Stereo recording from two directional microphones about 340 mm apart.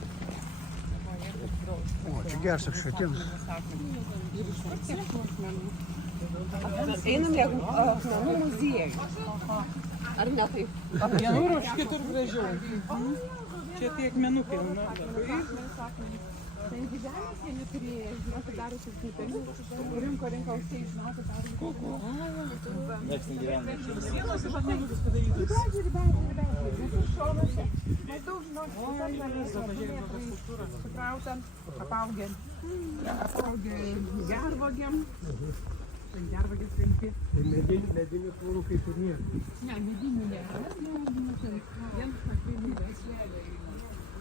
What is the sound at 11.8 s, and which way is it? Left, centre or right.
Speech, centre.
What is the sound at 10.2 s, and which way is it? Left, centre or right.
Speech, right.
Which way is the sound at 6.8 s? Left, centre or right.
Centre.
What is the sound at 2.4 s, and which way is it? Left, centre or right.
Speech, centre.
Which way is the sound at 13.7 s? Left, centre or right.
Left.